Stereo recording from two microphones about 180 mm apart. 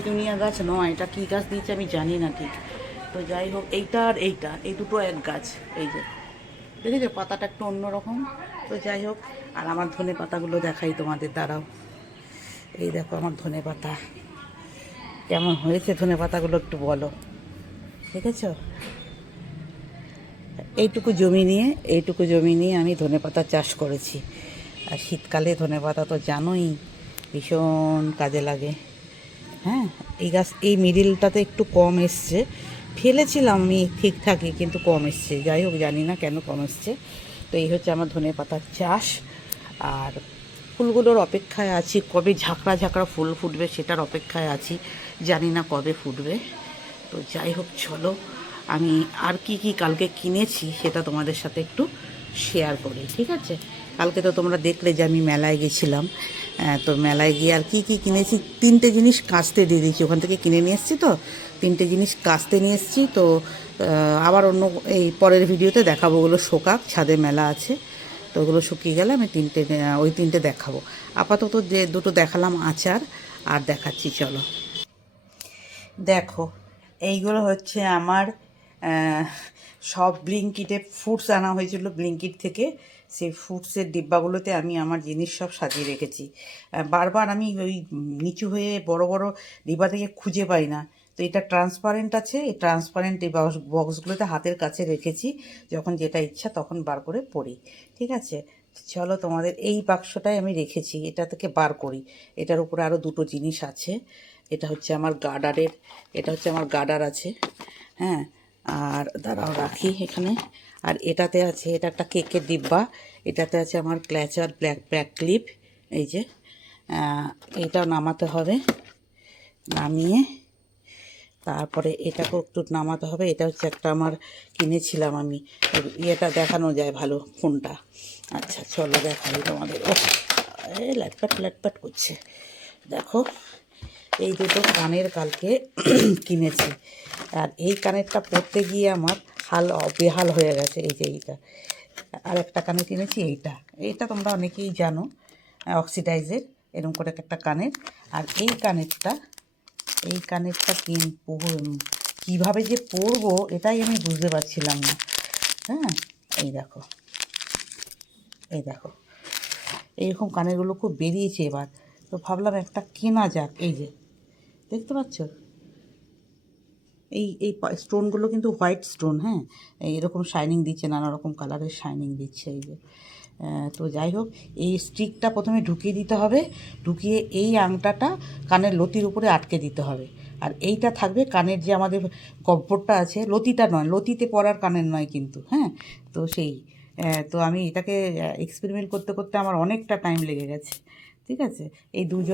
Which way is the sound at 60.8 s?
25° right (ahead or behind).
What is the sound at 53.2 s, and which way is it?
A woman's voice, centre (ahead or behind).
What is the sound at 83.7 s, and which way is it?
Speech, centre (ahead or behind).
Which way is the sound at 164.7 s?
5° right (ahead or behind).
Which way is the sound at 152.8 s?
25° right (ahead or behind).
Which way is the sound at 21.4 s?
10° right (ahead or behind).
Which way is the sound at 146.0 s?
Centre (ahead or behind).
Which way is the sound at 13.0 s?
20° left (ahead or behind).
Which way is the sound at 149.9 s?
15° right (ahead or behind).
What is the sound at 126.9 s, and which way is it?
Speech, centre (ahead or behind).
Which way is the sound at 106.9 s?
5° right (ahead or behind).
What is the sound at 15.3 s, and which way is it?
Speech, centre (ahead or behind).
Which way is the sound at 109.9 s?
Centre (ahead or behind).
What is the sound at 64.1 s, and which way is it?
A man's voice, 20° right (ahead or behind).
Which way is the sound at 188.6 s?
Centre (ahead or behind).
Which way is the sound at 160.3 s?
5° right (ahead or behind).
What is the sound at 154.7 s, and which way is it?
Crumpling, 5° left (ahead or behind).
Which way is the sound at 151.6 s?
15° right (ahead or behind).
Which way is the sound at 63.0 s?
30° right (ahead or behind).